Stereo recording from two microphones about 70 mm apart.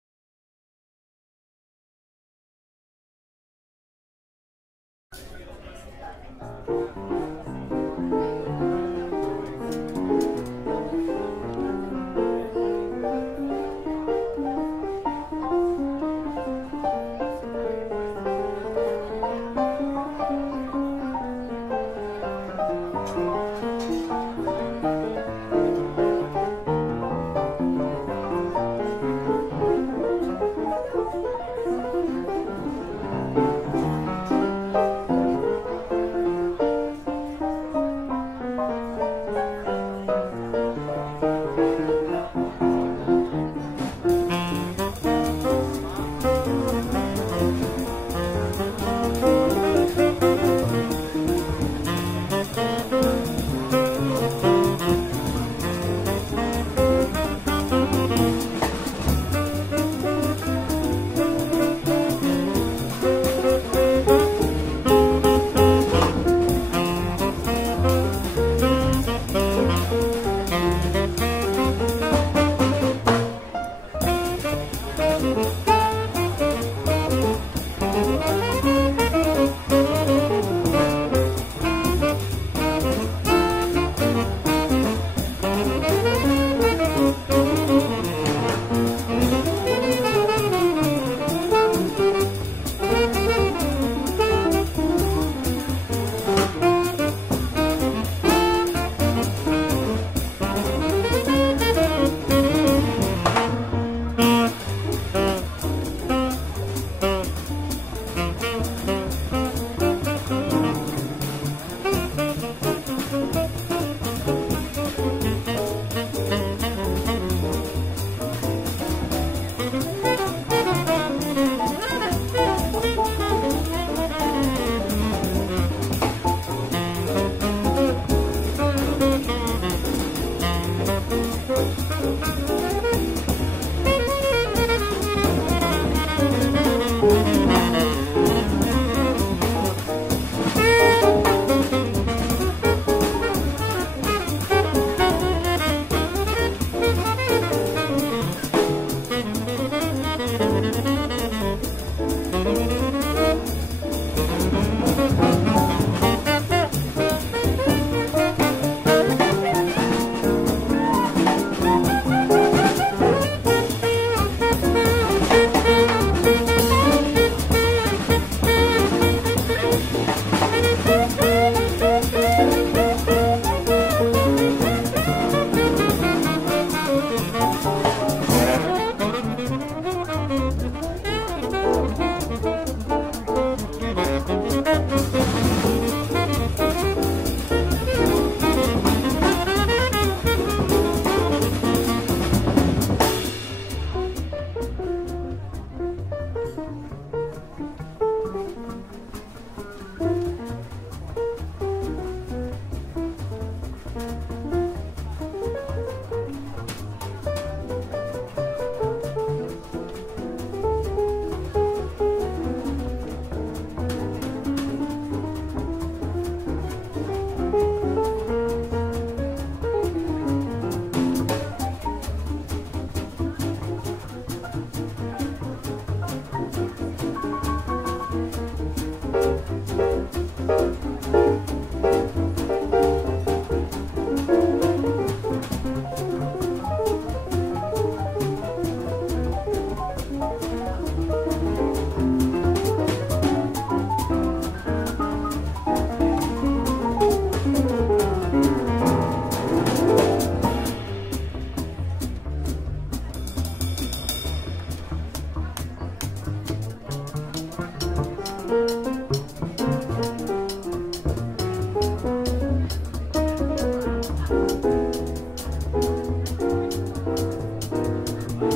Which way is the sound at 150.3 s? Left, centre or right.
Right.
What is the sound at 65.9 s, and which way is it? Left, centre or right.
Music, left.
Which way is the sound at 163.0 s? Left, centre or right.
Right.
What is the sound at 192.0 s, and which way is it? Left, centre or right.
Music, left.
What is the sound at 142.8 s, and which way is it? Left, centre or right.
Music, left.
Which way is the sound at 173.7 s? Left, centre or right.
Right.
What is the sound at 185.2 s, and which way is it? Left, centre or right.
Music, left.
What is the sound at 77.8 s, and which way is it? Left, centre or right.
Jazz, centre.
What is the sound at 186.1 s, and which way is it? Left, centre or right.
Music, right.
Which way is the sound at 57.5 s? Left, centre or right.
Right.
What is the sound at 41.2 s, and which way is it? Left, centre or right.
Music, left.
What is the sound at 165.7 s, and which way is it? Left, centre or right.
Music, right.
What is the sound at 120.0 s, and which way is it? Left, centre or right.
Music, right.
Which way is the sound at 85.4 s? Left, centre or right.
Centre.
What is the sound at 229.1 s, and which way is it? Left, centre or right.
Music, left.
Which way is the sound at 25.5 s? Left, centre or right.
Left.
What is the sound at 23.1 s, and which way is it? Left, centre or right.
Music, left.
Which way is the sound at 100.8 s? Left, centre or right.
Right.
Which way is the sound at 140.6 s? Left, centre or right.
Right.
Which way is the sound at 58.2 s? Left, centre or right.
Left.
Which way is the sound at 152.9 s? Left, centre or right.
Right.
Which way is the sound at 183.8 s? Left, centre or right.
Right.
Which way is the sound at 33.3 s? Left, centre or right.
Left.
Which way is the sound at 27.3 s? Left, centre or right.
Left.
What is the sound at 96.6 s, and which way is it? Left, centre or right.
Jazz, centre.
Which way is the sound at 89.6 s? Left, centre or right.
Right.